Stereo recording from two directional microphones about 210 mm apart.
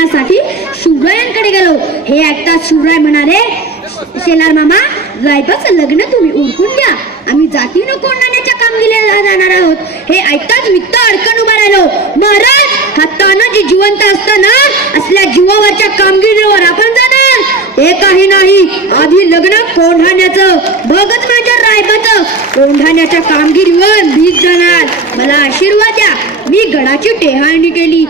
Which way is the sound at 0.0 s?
50° left (ahead or behind).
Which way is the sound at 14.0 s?
50° left (ahead or behind).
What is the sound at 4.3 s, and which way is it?
Speech, 50° left (ahead or behind).